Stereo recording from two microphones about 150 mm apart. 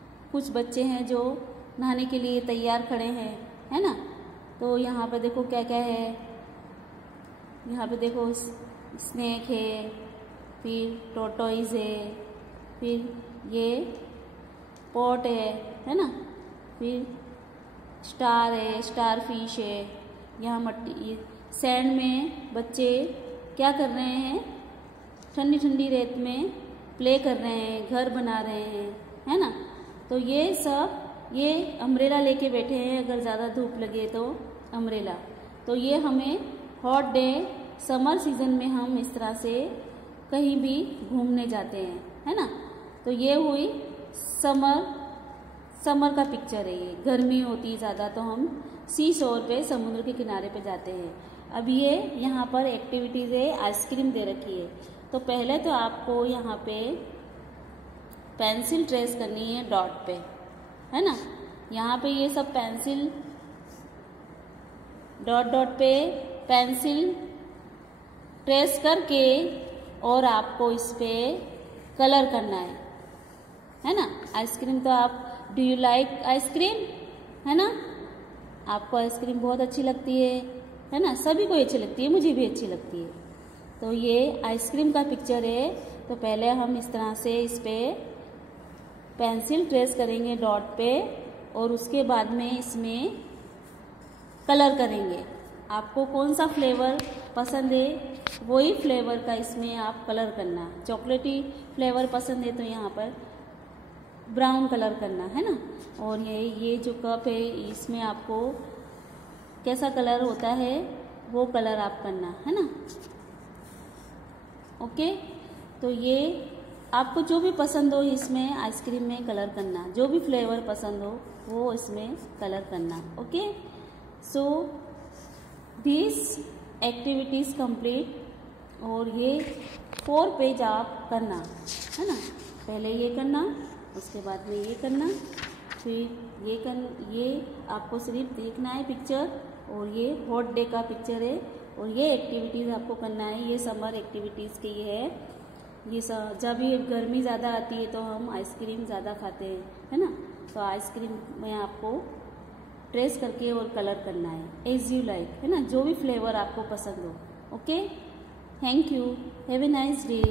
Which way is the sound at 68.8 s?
Centre (ahead or behind).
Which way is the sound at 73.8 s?
Centre (ahead or behind).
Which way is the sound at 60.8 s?
5° right (ahead or behind).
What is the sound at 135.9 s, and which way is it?
A woman's voice, 15° right (ahead or behind).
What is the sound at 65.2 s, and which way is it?
A woman's voice, centre (ahead or behind).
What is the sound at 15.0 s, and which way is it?
A woman's voice, 10° right (ahead or behind).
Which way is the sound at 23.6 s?
10° right (ahead or behind).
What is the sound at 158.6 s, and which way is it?
A woman's voice, 20° right (ahead or behind).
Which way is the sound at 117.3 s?
10° right (ahead or behind).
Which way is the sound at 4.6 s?
10° right (ahead or behind).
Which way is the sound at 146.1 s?
15° right (ahead or behind).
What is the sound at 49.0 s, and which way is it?
A woman's voice, 10° right (ahead or behind).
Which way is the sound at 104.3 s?
15° right (ahead or behind).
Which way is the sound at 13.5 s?
10° right (ahead or behind).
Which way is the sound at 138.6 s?
15° right (ahead or behind).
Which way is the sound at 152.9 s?
20° right (ahead or behind).